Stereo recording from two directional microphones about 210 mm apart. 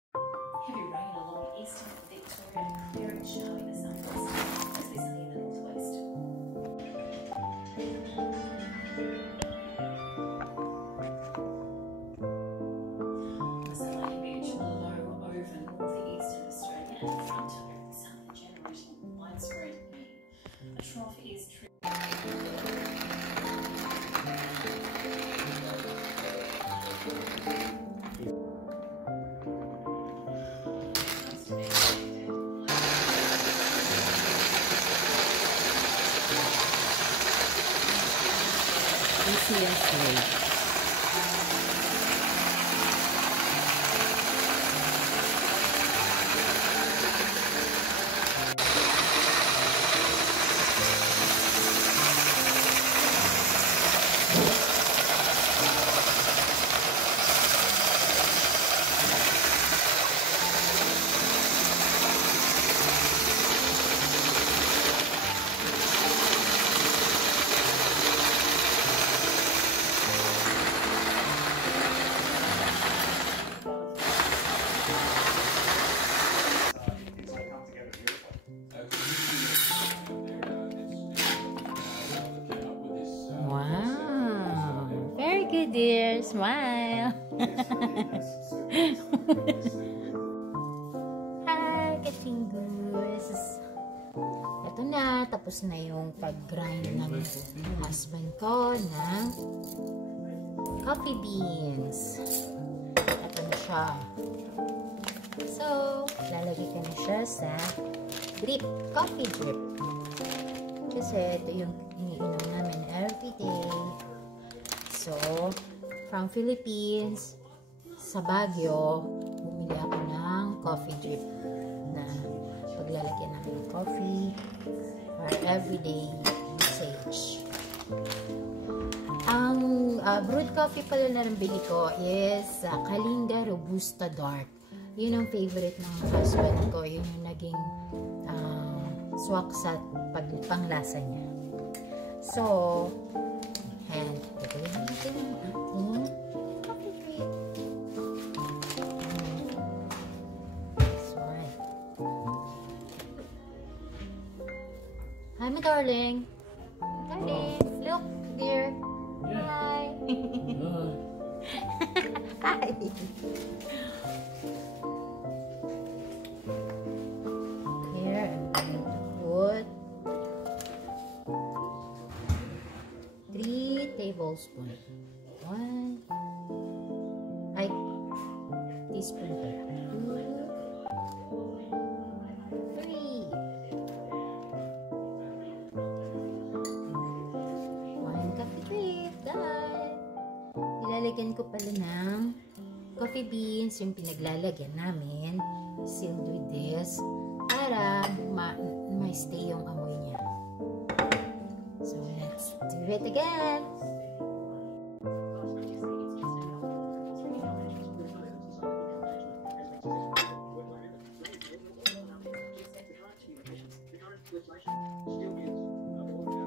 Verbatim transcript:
Heavy rain along the eastern Victoria and clear and shower in the southwest, mostly sunny in the northwest. The sunlight image low over northeastern Australia and front over the southern generating widespread rain. A trough is true. C S three. Wow, very good, dear. Smile. Hi, ka-chingers. Ito na, tapos na yung pag-grind ng husband ko ng coffee beans. Ito na siya. So, lalagay ko na siya sa drip, coffee drip. Kasi ito yung iniinom namin everyday. So, from Philippines, sa Baguio, bumili ako ng coffee drip na paglalagyan namin ng coffee for everyday usage. Ang uh, brewed coffee pala na nabili ko is uh, Kalinga Robusta Dark. Yun ang favorite ng husband ko. Yun yung naging uh, swak sa pag panglasa niya. So, and gagawin natin yung ating coffee drip. Sorry. Hi, my darling. Darling, look, dear. Hi. Hi. Here, I'm going to put three tablespoons. One, ay, teaspoon pa. Two, three. One coffee drip. Done. Ilalagyan ko pala ng coffee beans, yung pinaglalagyan namin, sealed with this, para ma-stay yung amoy niya. So, let's do it again.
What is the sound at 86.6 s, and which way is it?
Music, 5° left (ahead or behind).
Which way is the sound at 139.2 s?
15° left (ahead or behind).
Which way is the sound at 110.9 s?
15° left (ahead or behind).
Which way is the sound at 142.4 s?
10° left (ahead or behind).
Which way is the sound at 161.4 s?
Centre (ahead or behind).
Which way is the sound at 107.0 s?
15° left (ahead or behind).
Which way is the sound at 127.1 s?
20° left (ahead or behind).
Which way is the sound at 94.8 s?
20° left (ahead or behind).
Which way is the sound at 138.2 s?
15° left (ahead or behind).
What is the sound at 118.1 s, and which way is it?
A woman's voice, 20° left (ahead or behind).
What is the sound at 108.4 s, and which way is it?
A woman's voice, 20° left (ahead or behind).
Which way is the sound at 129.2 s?
15° left (ahead or behind).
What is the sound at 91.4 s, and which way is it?
Music, 10° left (ahead or behind).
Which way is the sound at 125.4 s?
20° left (ahead or behind).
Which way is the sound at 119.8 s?
20° left (ahead or behind).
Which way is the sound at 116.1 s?
20° left (ahead or behind).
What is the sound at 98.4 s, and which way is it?
Speech, 20° left (ahead or behind).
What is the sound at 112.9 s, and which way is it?
A woman's voice, 15° left (ahead or behind).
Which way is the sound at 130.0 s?
15° left (ahead or behind).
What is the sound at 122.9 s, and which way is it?
Music, 20° left (ahead or behind).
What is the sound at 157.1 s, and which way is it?
Music, centre (ahead or behind).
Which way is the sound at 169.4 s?
15° left (ahead or behind).